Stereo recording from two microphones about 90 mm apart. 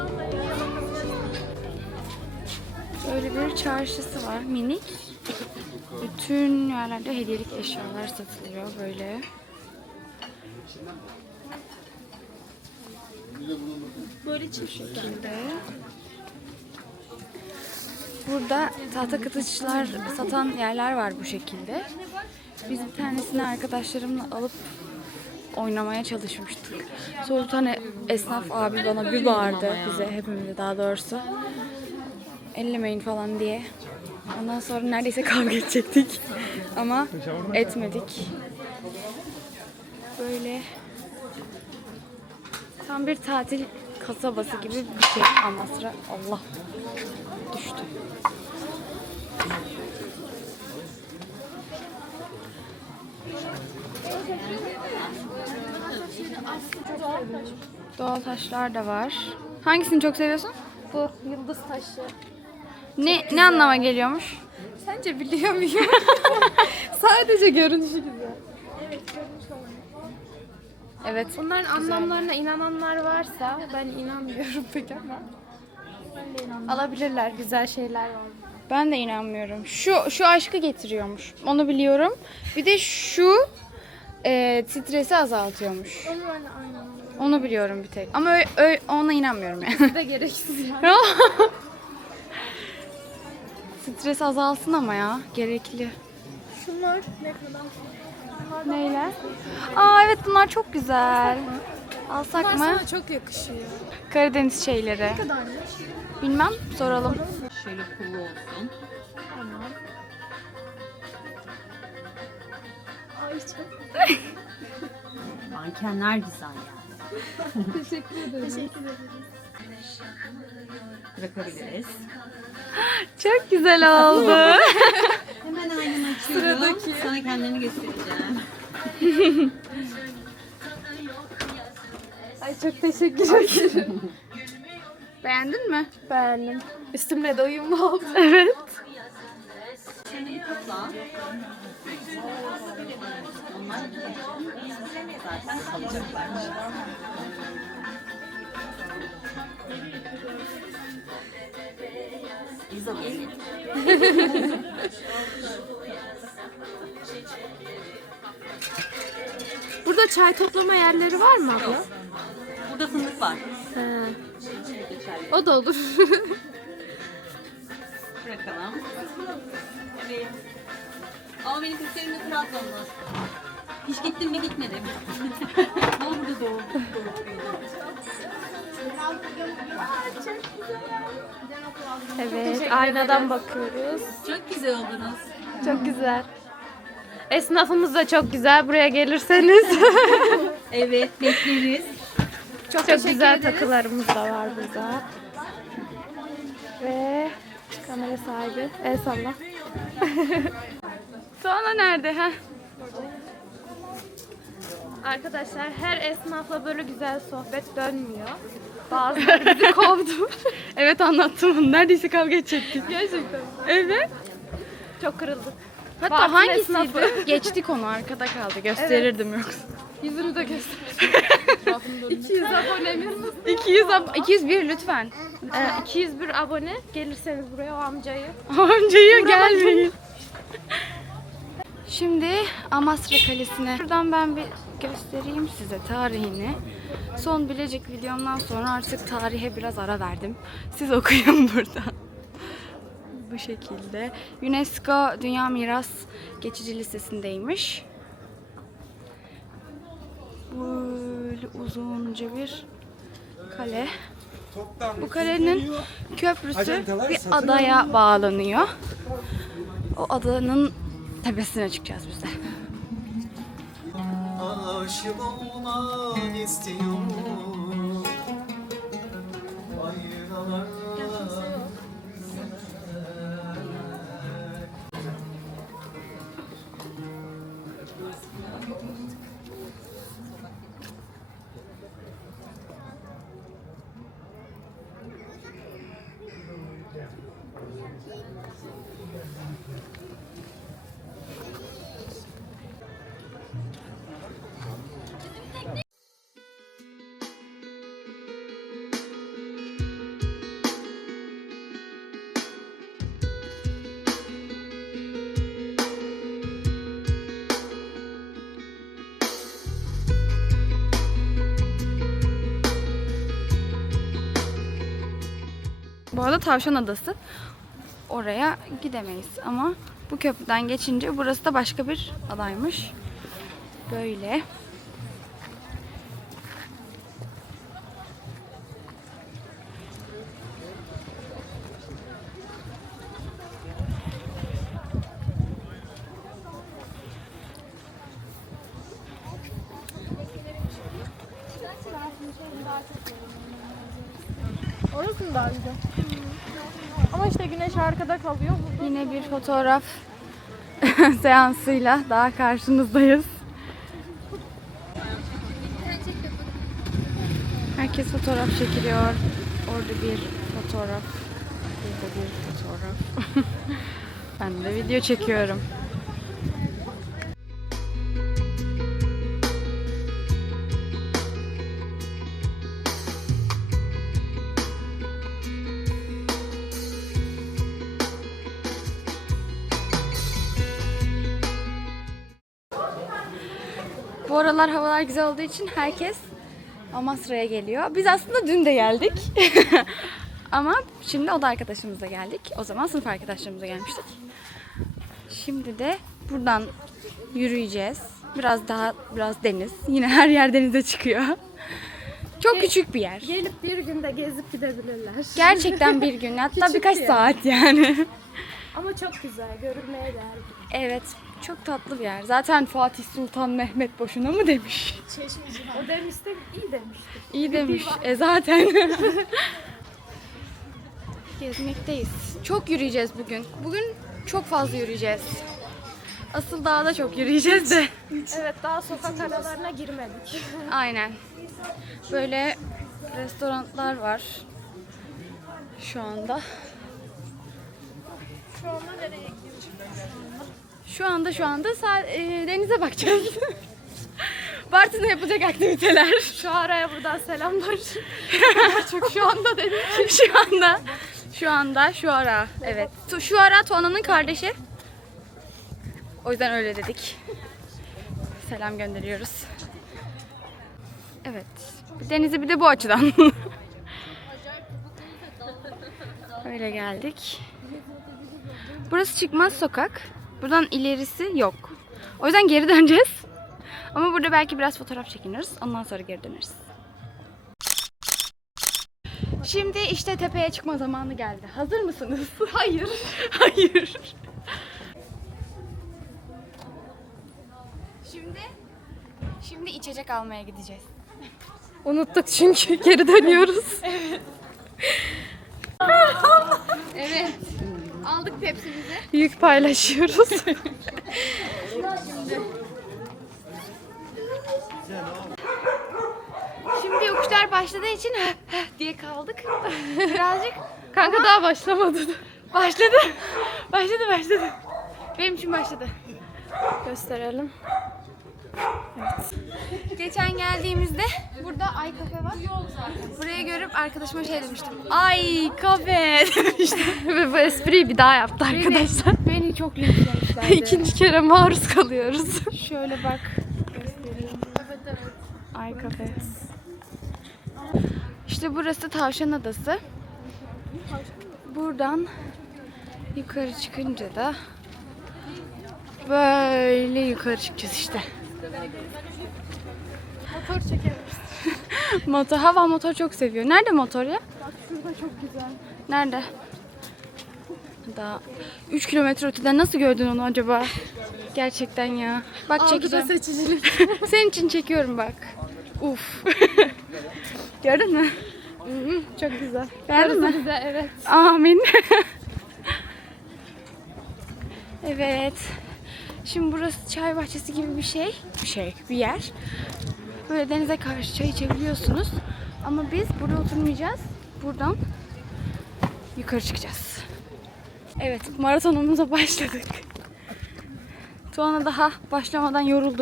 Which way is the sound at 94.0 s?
Centre (ahead or behind).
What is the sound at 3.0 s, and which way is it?
A woman's voice, 15° right (ahead or behind).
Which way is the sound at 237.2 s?
5° right (ahead or behind).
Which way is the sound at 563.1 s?
30° right (ahead or behind).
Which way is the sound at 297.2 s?
Centre (ahead or behind).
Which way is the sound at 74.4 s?
10° right (ahead or behind).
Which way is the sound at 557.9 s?
10° right (ahead or behind).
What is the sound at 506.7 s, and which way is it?
Speech, 20° left (ahead or behind).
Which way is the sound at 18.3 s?
25° right (ahead or behind).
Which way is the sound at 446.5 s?
5° left (ahead or behind).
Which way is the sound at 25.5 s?
5° right (ahead or behind).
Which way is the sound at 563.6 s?
10° right (ahead or behind).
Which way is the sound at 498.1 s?
10° right (ahead or behind).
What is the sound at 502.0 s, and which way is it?
Chatter, 10° left (ahead or behind).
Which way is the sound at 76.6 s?
5° right (ahead or behind).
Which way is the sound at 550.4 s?
20° right (ahead or behind).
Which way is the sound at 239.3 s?
5° right (ahead or behind).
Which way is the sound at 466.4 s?
20° left (ahead or behind).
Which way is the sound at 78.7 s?
Centre (ahead or behind).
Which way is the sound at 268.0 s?
35° left (ahead or behind).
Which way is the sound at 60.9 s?
5° left (ahead or behind).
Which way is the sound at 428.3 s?
5° left (ahead or behind).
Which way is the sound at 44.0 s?
25° right (ahead or behind).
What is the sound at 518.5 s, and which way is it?
A woman's voice, 5° right (ahead or behind).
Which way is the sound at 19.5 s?
10° right (ahead or behind).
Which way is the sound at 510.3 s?
10° left (ahead or behind).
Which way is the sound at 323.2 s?
5° right (ahead or behind).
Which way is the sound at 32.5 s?
5° right (ahead or behind).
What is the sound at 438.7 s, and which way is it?
Speech, 15° left (ahead or behind).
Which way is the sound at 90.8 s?
5° right (ahead or behind).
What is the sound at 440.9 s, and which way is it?
Speech, 10° right (ahead or behind).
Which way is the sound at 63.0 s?
5° right (ahead or behind).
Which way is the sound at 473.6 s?
Centre (ahead or behind).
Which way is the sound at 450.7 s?
5° right (ahead or behind).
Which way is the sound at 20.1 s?
30° right (ahead or behind).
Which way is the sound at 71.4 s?
40° right (ahead or behind).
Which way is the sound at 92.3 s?
10° left (ahead or behind).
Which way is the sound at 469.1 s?
20° right (ahead or behind).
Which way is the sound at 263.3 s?
Centre (ahead or behind).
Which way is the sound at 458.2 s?
5° right (ahead or behind).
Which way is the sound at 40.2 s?
10° right (ahead or behind).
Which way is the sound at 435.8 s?
5° left (ahead or behind).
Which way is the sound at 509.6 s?
5° right (ahead or behind).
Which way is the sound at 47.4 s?
Centre (ahead or behind).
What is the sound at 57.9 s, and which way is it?
A woman's voice, 5° right (ahead or behind).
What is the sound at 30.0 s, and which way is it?
A woman's voice, 5° right (ahead or behind).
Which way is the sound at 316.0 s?
Centre (ahead or behind).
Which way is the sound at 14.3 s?
40° left (ahead or behind).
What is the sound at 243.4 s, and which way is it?
A woman's voice, centre (ahead or behind).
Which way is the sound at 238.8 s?
30° right (ahead or behind).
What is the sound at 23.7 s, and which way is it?
A woman's voice, 5° right (ahead or behind).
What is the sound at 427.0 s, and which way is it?
Speech, 10° right (ahead or behind).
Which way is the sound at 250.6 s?
5° right (ahead or behind).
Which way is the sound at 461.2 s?
Centre (ahead or behind).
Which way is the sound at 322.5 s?
20° right (ahead or behind).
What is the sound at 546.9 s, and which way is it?
Speech, 5° right (ahead or behind).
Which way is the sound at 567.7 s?
25° left (ahead or behind).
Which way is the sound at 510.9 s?
Centre (ahead or behind).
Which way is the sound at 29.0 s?
20° left (ahead or behind).